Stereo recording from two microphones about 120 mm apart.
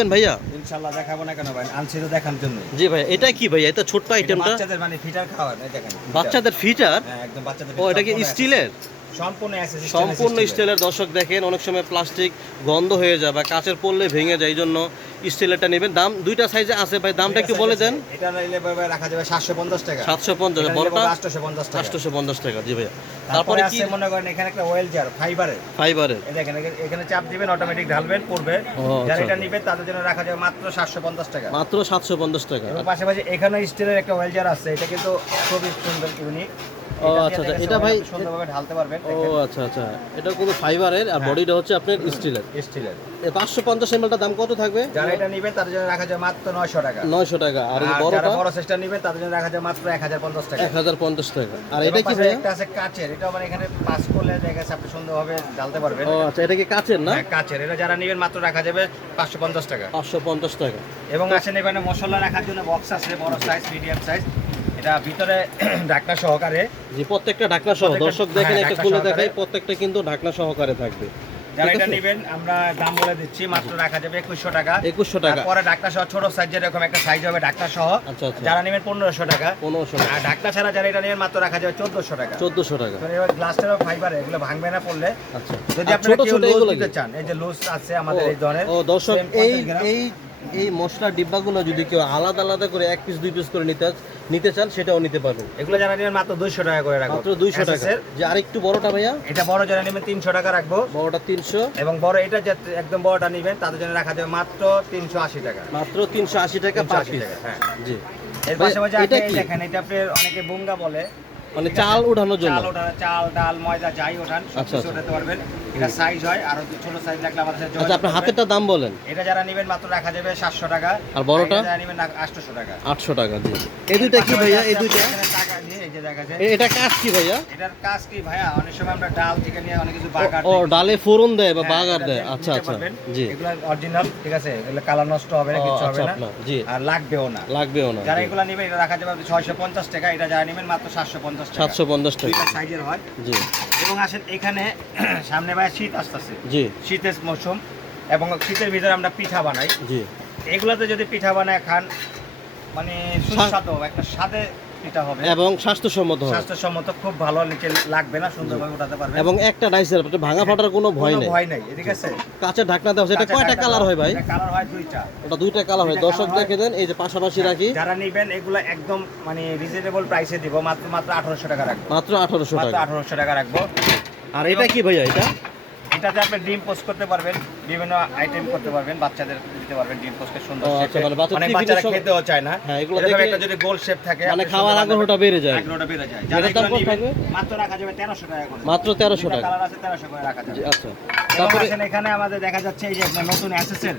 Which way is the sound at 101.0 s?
30° left (ahead or behind).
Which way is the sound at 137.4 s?
Centre (ahead or behind).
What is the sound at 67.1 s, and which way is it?
Speech, centre (ahead or behind).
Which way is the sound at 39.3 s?
45° left (ahead or behind).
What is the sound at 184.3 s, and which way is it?
Speech, 5° right (ahead or behind).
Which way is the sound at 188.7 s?
5° right (ahead or behind).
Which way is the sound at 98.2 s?
40° left (ahead or behind).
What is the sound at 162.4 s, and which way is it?
Speech, 45° left (ahead or behind).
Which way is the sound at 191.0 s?
10° right (ahead or behind).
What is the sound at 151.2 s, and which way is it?
Speech, 30° right (ahead or behind).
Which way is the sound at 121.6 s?
25° right (ahead or behind).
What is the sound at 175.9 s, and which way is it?
Speech, 10° right (ahead or behind).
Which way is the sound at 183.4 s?
25° right (ahead or behind).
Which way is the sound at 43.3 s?
45° left (ahead or behind).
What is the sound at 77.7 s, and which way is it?
Speech, 25° right (ahead or behind).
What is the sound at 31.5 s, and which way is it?
Speech, 50° left (ahead or behind).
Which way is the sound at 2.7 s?
5° right (ahead or behind).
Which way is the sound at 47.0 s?
45° left (ahead or behind).